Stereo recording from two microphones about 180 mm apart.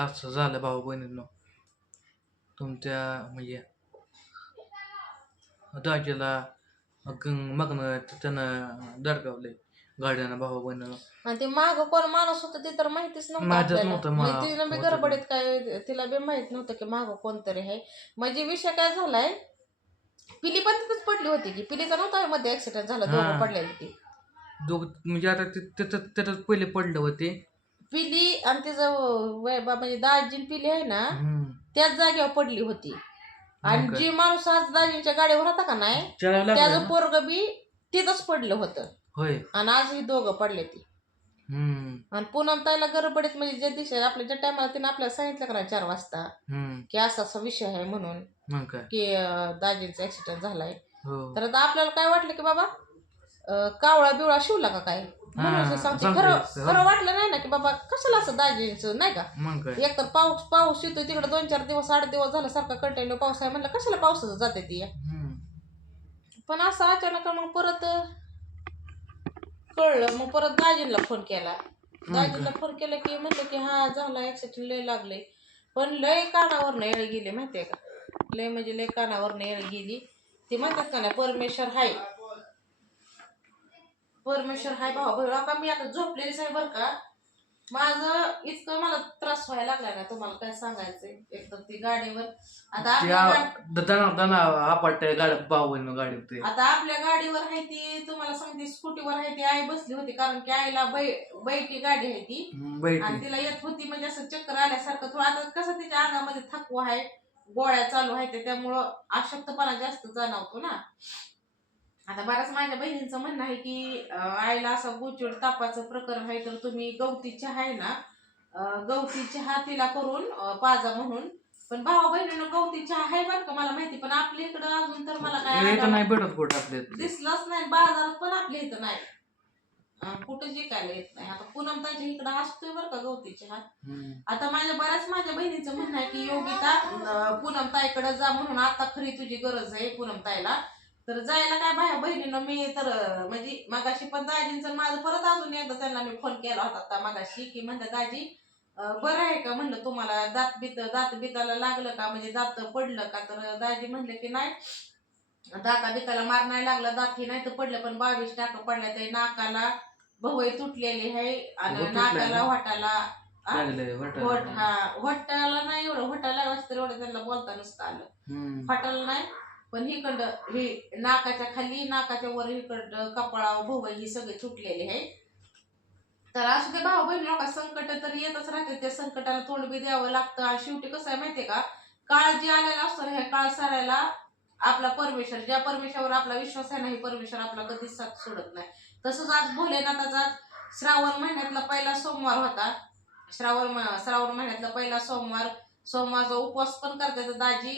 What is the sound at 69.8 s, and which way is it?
Speech, 30° right (ahead or behind).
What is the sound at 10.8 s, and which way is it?
A woman's voice, 25° right (ahead or behind).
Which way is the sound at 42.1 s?
25° right (ahead or behind).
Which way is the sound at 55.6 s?
25° right (ahead or behind).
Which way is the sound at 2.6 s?
5° right (ahead or behind).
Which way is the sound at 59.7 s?
25° right (ahead or behind).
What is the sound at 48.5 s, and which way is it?
Speech, 10° right (ahead or behind).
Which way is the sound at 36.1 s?
5° right (ahead or behind).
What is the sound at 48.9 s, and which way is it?
Speech, 25° right (ahead or behind).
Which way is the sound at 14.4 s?
25° right (ahead or behind).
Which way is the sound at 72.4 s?
30° right (ahead or behind).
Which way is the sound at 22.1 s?
25° right (ahead or behind).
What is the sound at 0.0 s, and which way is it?
Speech, 5° right (ahead or behind).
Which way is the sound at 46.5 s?
10° right (ahead or behind).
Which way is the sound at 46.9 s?
25° right (ahead or behind).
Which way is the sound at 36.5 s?
25° right (ahead or behind).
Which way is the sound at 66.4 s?
25° right (ahead or behind).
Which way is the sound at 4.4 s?
5° right (ahead or behind).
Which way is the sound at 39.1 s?
10° right (ahead or behind).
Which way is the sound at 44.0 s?
25° right (ahead or behind).